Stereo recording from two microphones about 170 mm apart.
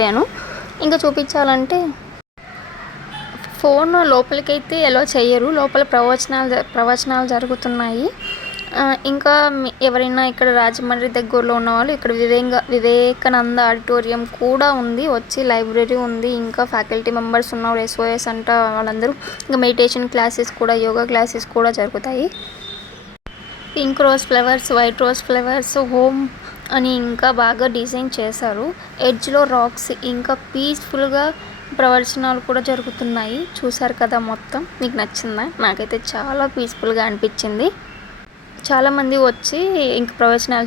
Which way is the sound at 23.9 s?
25° left (ahead or behind).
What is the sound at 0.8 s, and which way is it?
A child's voice, 20° left (ahead or behind).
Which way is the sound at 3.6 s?
25° left (ahead or behind).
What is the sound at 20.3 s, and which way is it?
Speech, 20° left (ahead or behind).